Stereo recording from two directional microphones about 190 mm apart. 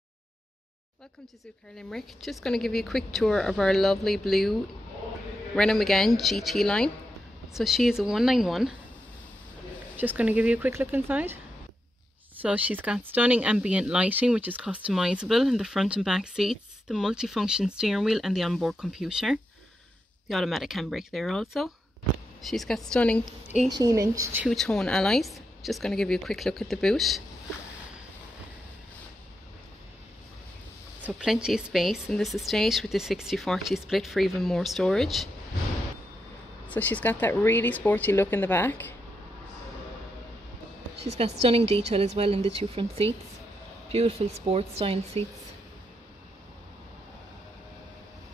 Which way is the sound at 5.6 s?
Centre (ahead or behind).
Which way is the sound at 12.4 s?
10° right (ahead or behind).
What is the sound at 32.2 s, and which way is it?
Speech, centre (ahead or behind).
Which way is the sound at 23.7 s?
15° right (ahead or behind).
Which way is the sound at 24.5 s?
5° left (ahead or behind).